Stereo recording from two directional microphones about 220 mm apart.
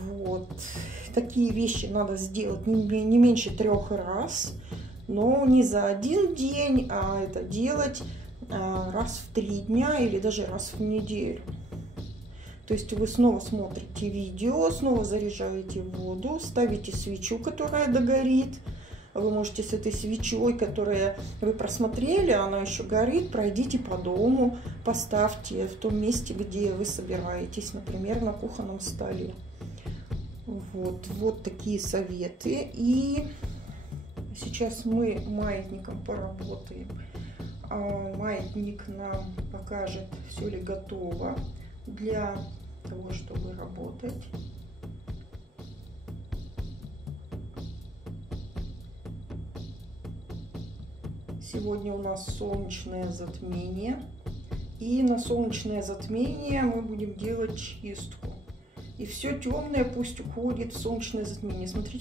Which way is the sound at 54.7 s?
35° right (ahead or behind).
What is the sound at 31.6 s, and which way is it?
A woman's voice, 35° right (ahead or behind).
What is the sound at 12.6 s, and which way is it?
A woman's voice, 35° right (ahead or behind).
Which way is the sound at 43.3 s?
Centre (ahead or behind).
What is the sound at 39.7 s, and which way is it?
A woman's voice, 35° right (ahead or behind).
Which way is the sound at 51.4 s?
35° right (ahead or behind).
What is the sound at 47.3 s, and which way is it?
Music, centre (ahead or behind).